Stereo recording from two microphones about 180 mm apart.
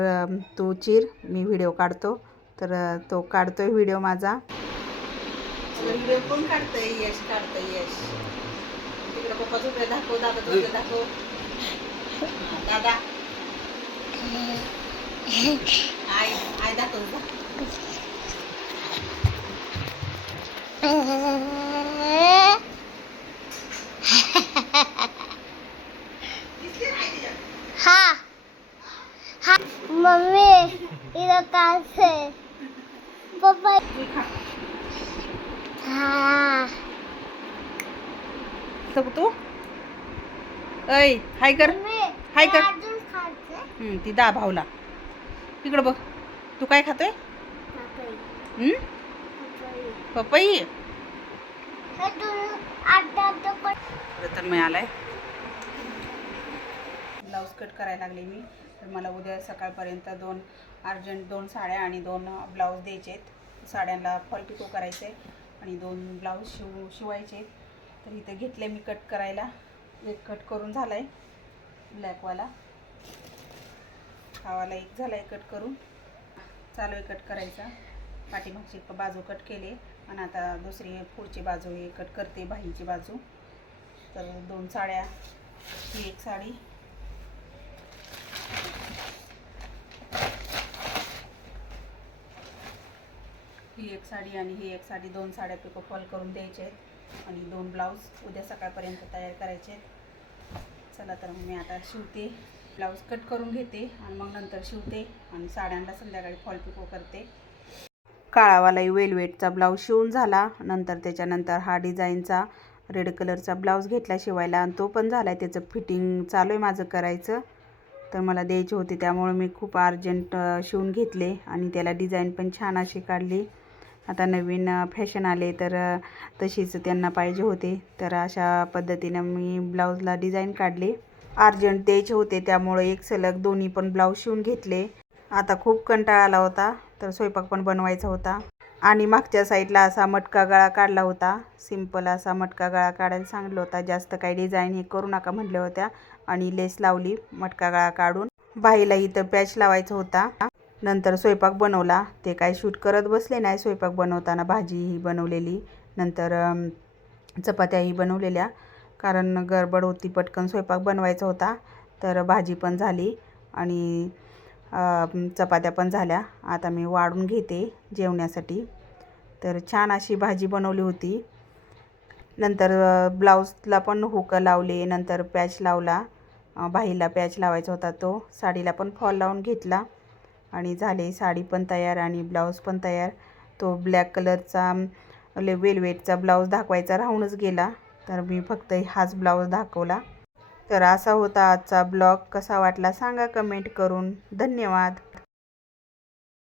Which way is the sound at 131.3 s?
20° left (ahead or behind).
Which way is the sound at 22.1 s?
5° left (ahead or behind).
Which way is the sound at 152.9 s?
15° left (ahead or behind).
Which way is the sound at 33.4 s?
25° right (ahead or behind).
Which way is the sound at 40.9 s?
Centre (ahead or behind).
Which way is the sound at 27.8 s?
Centre (ahead or behind).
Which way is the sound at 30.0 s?
5° right (ahead or behind).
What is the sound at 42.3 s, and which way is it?
A child's voice, centre (ahead or behind).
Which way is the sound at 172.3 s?
15° left (ahead or behind).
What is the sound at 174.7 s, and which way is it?
Speech, 15° left (ahead or behind).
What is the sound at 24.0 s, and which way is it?
Laughter, centre (ahead or behind).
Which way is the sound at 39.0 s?
Centre (ahead or behind).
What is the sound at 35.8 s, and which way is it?
Child singing, 5° left (ahead or behind).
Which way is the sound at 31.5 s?
5° left (ahead or behind).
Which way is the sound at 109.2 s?
20° left (ahead or behind).